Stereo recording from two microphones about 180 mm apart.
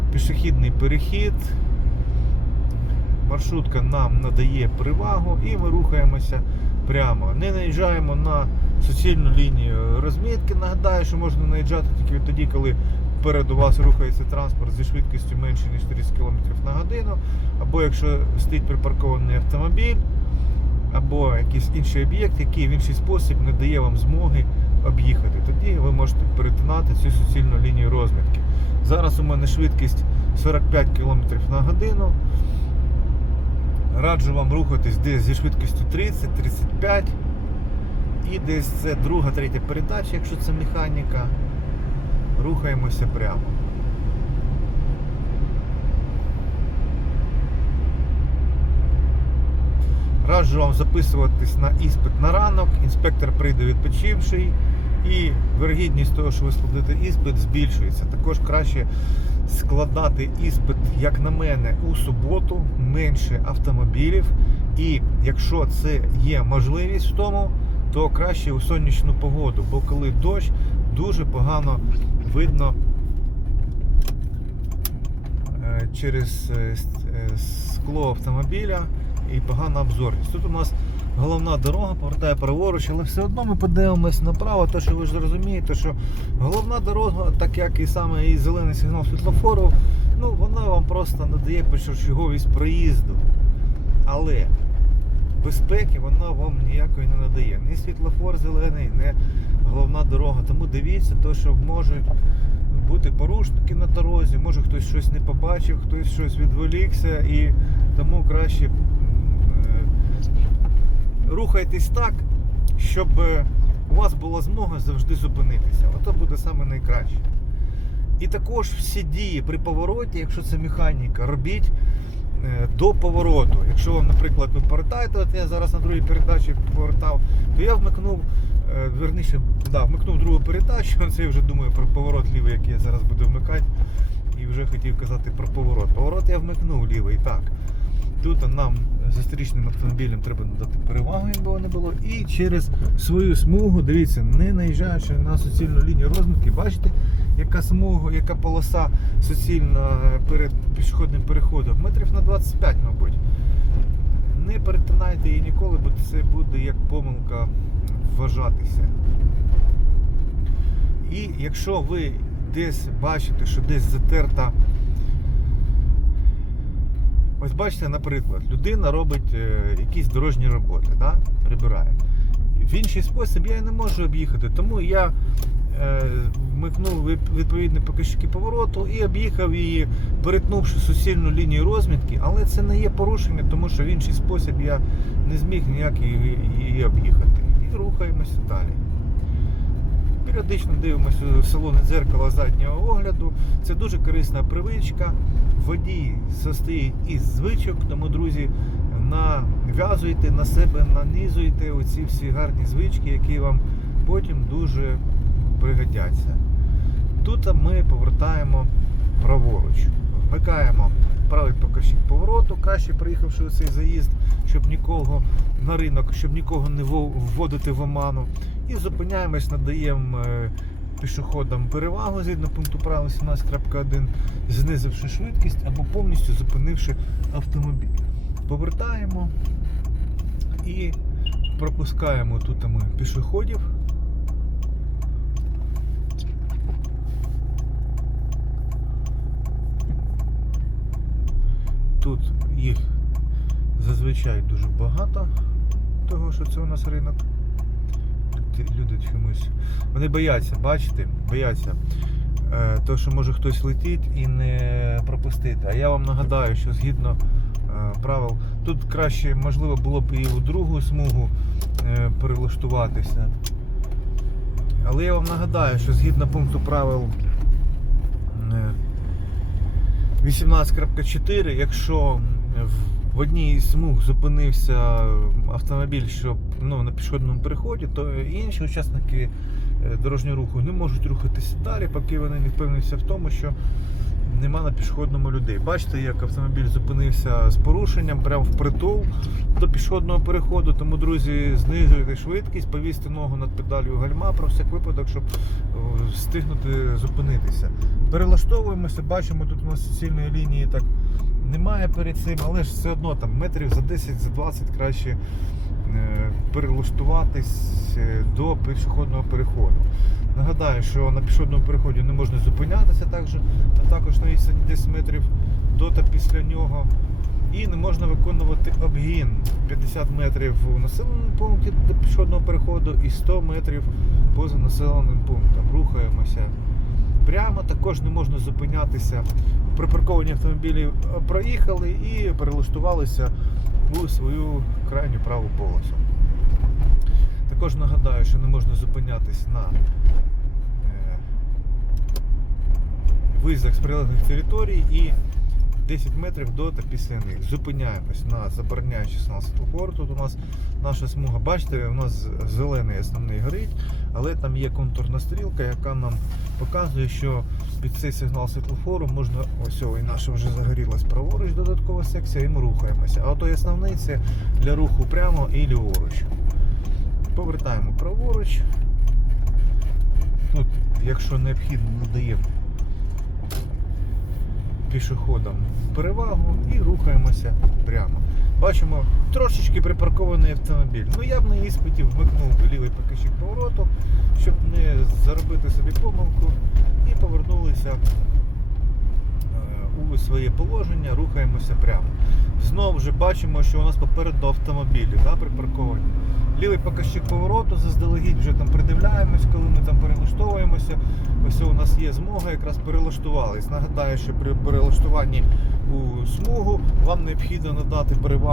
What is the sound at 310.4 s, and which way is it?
Speech, 45° right (ahead or behind).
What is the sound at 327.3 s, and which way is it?
Speech, 35° right (ahead or behind).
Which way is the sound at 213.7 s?
35° right (ahead or behind).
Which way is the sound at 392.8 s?
35° right (ahead or behind).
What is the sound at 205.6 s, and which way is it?
Speech, 40° right (ahead or behind).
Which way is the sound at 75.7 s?
45° right (ahead or behind).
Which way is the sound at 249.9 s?
35° right (ahead or behind).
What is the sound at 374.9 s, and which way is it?
Speech, 35° right (ahead or behind).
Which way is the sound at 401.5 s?
40° right (ahead or behind).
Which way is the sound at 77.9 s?
40° right (ahead or behind).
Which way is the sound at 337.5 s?
35° right (ahead or behind).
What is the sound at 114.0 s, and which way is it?
Speech, 40° right (ahead or behind).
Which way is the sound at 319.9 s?
40° right (ahead or behind).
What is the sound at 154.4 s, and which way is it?
Speech, 40° right (ahead or behind).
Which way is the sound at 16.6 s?
40° right (ahead or behind).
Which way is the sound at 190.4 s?
35° right (ahead or behind).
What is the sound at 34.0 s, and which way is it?
Speech, 40° right (ahead or behind).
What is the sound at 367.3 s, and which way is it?
Speech, 35° right (ahead or behind).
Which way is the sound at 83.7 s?
35° right (ahead or behind).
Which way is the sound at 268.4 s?
30° right (ahead or behind).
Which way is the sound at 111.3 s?
40° right (ahead or behind).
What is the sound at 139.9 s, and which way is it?
Speech, 45° right (ahead or behind).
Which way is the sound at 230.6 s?
40° right (ahead or behind).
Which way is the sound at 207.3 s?
40° right (ahead or behind).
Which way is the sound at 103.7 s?
45° right (ahead or behind).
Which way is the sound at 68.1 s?
35° right (ahead or behind).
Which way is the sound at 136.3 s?
40° right (ahead or behind).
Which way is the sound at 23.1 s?
40° right (ahead or behind).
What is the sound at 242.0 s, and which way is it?
Vehicle, 30° right (ahead or behind).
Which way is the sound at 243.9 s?
40° right (ahead or behind).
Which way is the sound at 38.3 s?
35° right (ahead or behind).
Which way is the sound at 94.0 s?
40° right (ahead or behind).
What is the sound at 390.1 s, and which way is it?
Speech, 40° right (ahead or behind).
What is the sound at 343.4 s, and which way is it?
Speech, 35° right (ahead or behind).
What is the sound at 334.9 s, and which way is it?
Speech, 35° right (ahead or behind).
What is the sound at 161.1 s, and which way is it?
Speech, 40° right (ahead or behind).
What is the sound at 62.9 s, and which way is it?
Speech, 35° right (ahead or behind).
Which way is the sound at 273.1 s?
30° right (ahead or behind).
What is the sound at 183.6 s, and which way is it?
Speech, 35° right (ahead or behind).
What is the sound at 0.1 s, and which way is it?
Speech, 40° right (ahead or behind).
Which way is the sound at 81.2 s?
35° right (ahead or behind).